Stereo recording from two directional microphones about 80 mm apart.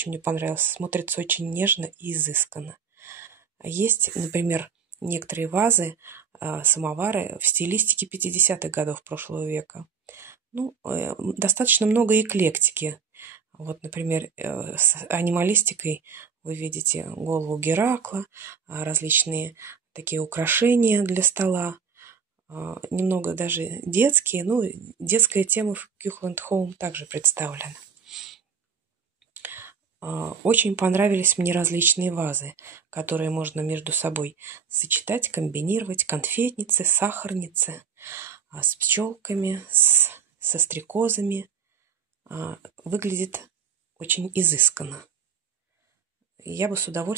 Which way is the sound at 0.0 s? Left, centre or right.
Right.